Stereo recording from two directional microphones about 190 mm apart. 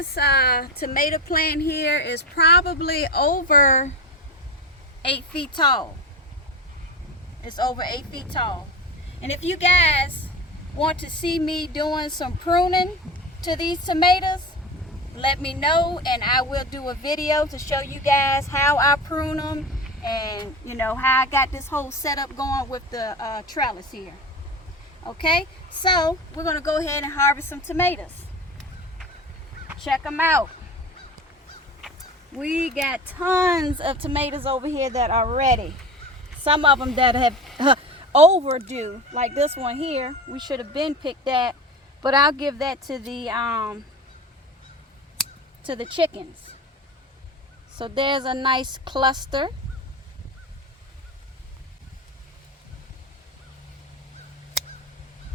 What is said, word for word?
This uh, tomato plant here is probably over eight feet tall. It's over eight feet tall. And if you guys want to see me doing some pruning to these tomatoes, let me know and I will do a video to show you guys how I prune them and you know how I got this whole setup going with the uh, trellis here. Okay, so we're gonna go ahead and harvest some tomatoes. Check them out. We got tons of tomatoes over here that are ready. Some of them that have uh, overdue, like this one here. We should have been picked that, but I'll give that to the um to the chickens. So there's a nice cluster.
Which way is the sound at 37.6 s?
30° right (ahead or behind).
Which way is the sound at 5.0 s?
25° left (ahead or behind).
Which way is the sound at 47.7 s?
25° right (ahead or behind).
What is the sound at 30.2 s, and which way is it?
Speech, 15° right (ahead or behind).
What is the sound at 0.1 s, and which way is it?
Speech, 55° left (ahead or behind).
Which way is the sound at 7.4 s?
20° left (ahead or behind).